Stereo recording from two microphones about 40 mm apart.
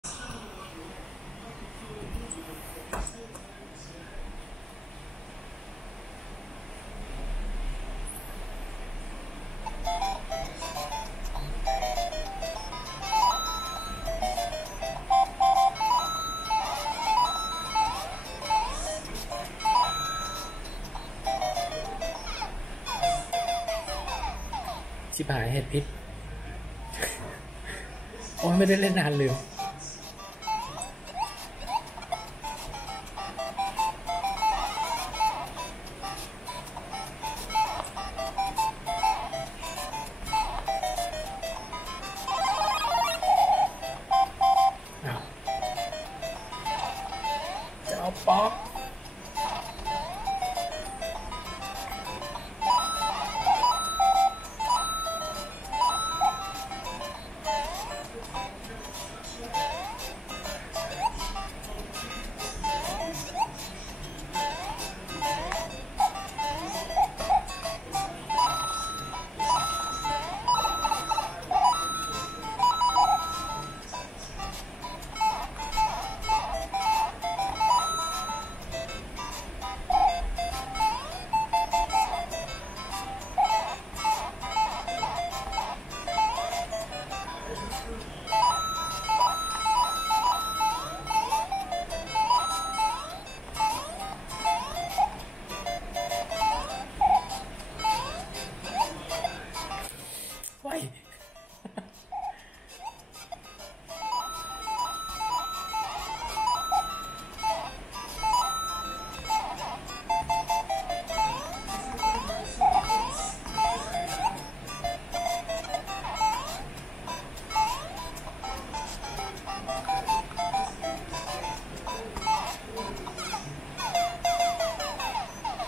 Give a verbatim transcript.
ชิบหายเห็ดพิษโอ้ไม่ได้เล่นนานเลยจะเอาป๊อก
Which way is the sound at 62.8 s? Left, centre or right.
Right.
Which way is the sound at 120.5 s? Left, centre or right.
Right.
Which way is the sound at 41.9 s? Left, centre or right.
Right.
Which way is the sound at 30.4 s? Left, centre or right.
Right.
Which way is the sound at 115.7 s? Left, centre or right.
Right.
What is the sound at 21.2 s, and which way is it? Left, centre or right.
Music, right.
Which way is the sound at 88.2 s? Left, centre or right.
Right.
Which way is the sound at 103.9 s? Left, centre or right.
Right.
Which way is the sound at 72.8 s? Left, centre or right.
Right.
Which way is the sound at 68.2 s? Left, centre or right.
Right.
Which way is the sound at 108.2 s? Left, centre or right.
Right.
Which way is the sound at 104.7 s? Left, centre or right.
Right.